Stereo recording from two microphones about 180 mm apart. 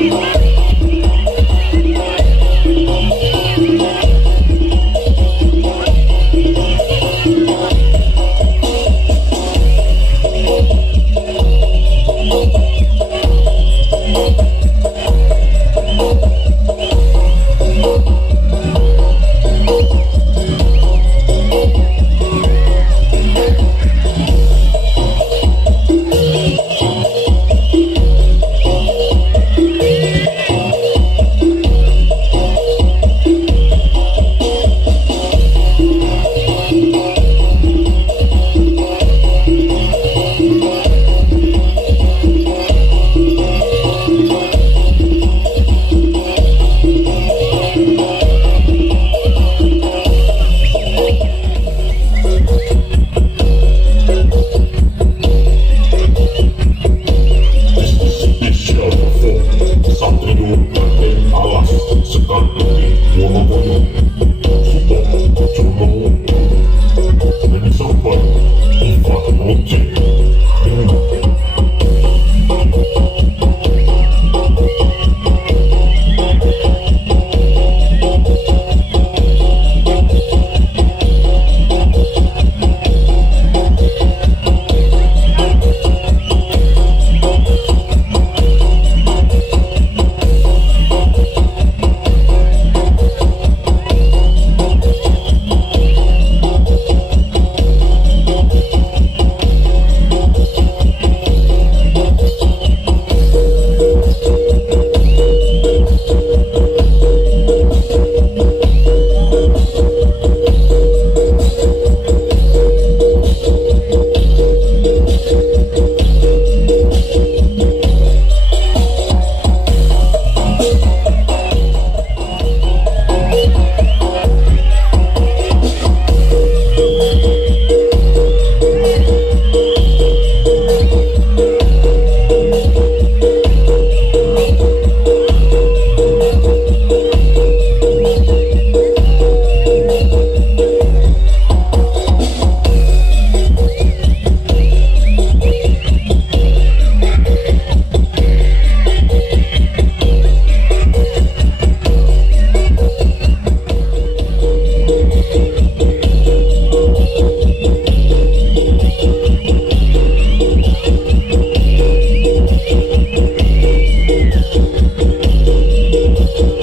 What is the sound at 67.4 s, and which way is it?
Music, 40° right (ahead or behind).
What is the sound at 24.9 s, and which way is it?
Music, 45° right (ahead or behind).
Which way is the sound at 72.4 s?
40° right (ahead or behind).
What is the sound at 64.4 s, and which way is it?
Music, 40° right (ahead or behind).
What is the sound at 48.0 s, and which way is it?
Music, 40° right (ahead or behind).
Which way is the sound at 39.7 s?
45° right (ahead or behind).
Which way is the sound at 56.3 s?
40° right (ahead or behind).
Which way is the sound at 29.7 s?
40° right (ahead or behind).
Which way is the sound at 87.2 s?
10° right (ahead or behind).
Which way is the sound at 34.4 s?
40° right (ahead or behind).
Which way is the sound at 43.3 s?
40° right (ahead or behind).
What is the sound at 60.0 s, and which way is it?
Music, 40° right (ahead or behind).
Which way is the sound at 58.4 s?
40° right (ahead or behind).